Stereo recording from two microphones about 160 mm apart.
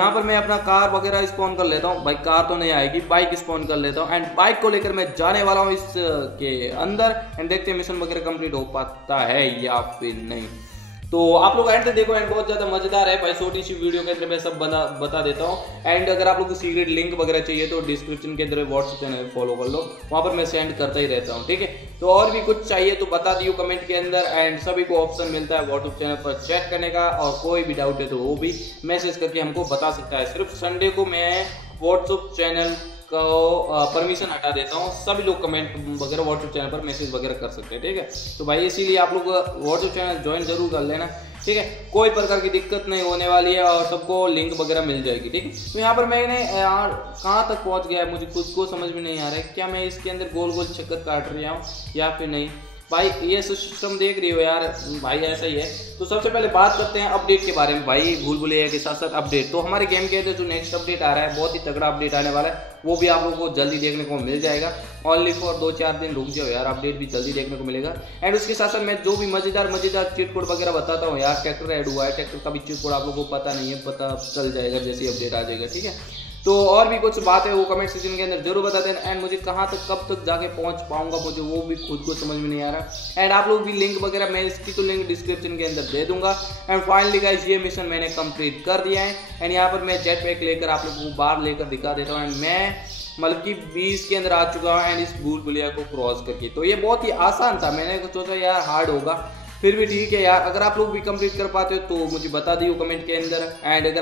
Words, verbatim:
यहाँ पर मैं अपना कार वगैरह स्पॉन कर लेता हूँ। भाई कार तो नहीं आएगी, बाइक स्पॉन कर लेता हूँ एंड बाइक को लेकर मैं जाने वाला हूँ इसके अंदर एंड देखते हैं मिशन वगैरह कंप्लीट हो पाता है या फिर नहीं। तो आप लोग एंड देखो एंड बहुत ज्यादा मजेदार है भाई। छोटी सी वीडियो के अंदर मैं सब बता बता देता हूँ एंड अगर आप लोग को सीक्रेट लिंक वगैरह चाहिए तो डिस्क्रिप्शन के अंदर व्हाट्सएप चैनल फॉलो कर लो, वहाँ पर मैं सेंड करता ही रहता हूँ, ठीक है। तो और भी कुछ चाहिए तो बता दियो कमेंट के अंदर एंड सभी को ऑप्शन मिलता है व्हाट्सएप चैनल पर चेक करने का और कोई भी डाउट है तो वो भी मैसेज करके हमको बता सकता है। सिर्फ संडे को मैं व्हाट्सएप चैनल को परमिशन हटा देता हूँ, सभी लोग कमेंट वगैरह व्हाट्सएप चैनल पर मैसेज वगैरह कर सकते हैं, ठीक है। तो भाई इसीलिए आप लोग व्हाट्सएप चैनल ज्वाइन जरूर कर लेना, ठीक है। कोई प्रकार की दिक्कत नहीं होने वाली है और सबको लिंक वगैरह मिल जाएगी, ठीक है। तो यहाँ पर मैंने यार कहाँ तक पहुँच गया है मुझे खुद को समझ में नहीं आ रहा है। क्या मैं इसके अंदर गोल गोल चक्कर काट रहा हूँ या फिर नहीं? भाई ये सिस्टम देख रही हो यार भाई, ऐसा ही है। तो सबसे पहले बात करते हैं अपडेट के बारे में भाई, भूल भुलैया के साथ साथ अपडेट। तो हमारे गेम के अंदर जो नेक्स्ट अपडेट आ रहा है बहुत ही तगड़ा अपडेट आने वाला है, वो भी आप लोगों को जल्दी देखने को मिल जाएगा। ओनली फॉर दो चार दिन रुक जाओ यार, अपडेट भी जल्दी देखने को मिलेगा। एंड उसके साथ साथ मैं जो भी मजेदार मजेदार चीट कोड वगैरह बताता हूँ यार, ट्रैक्टर ऐड हुआ है, ट्रैक्टर का भी चीट कोड आप लोगों को पता नहीं है, पता चल जाएगा जैसे अपडेट आ जाएगा, ठीक है। तो और भी कुछ बात है वो कमेंट सेक्शन के अंदर जरूर बता देना एंड मुझे कहाँ तक कब तक जाके पहुँच पाऊंगा मुझे वो भी खुद को समझ में नहीं आ रहा। एंड आप लोग भी लिंक वगैरह मैं इसकी तो लिंक डिस्क्रिप्शन के अंदर दे दूंगा। एंड फाइनली गाइस ये मिशन मैंने कंप्लीट कर दिया है एंड यहाँ पर मैं जेट पैक लेकर आप लोगों को बाहर लेकर दिखा देता हूँ एंड मैं मतलब कि बीस के अंदर आ चुका हूँ एंड इस भूल भुलैया को क्रॉस करके। तो ये बहुत ही आसान था, मैंने सोचा यार हार्ड होगा, फिर भी ठीक है यार। अगर आप लोग भी कंप्लीट कर पाते हो तो मुझे बता दियो कमेंट के अंदर एंड अगर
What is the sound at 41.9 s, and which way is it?
Speech, 25° left (ahead or behind).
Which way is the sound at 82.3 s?
25° left (ahead or behind).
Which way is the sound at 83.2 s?
20° left (ahead or behind).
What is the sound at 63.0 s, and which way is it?
A man's voice, 20° left (ahead or behind).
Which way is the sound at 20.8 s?
25° left (ahead or behind).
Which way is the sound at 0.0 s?
20° left (ahead or behind).